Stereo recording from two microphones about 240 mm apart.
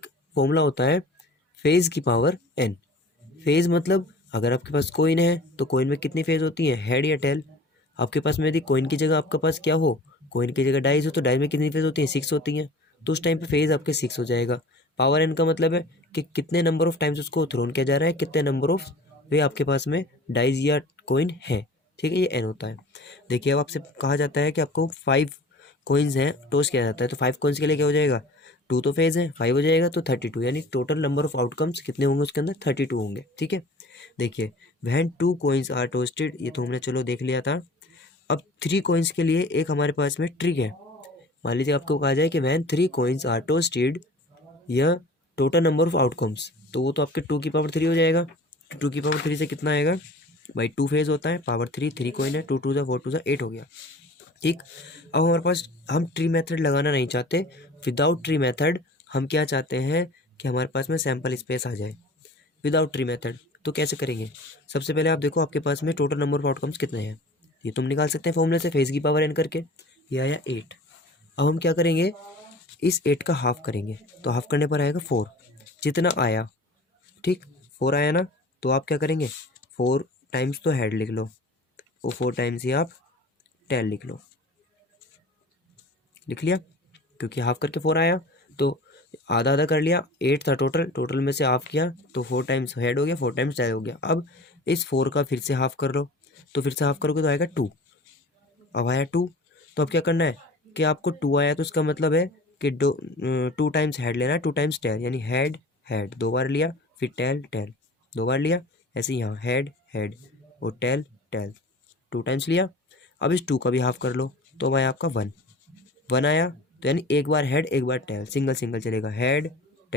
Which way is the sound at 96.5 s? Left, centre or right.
Left.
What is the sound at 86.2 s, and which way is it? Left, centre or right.
Speech, left.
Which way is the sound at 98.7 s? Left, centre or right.
Left.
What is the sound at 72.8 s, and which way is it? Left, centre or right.
Speech, left.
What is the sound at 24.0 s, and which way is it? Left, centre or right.
Speech, left.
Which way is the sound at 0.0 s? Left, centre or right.
Left.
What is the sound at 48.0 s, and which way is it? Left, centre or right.
Speech, left.